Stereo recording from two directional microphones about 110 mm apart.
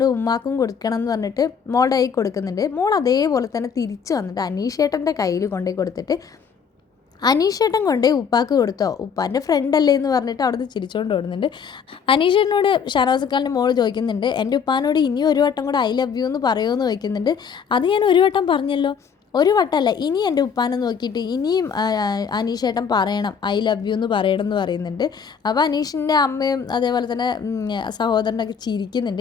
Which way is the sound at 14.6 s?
40° left (ahead or behind).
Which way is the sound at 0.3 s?
35° left (ahead or behind).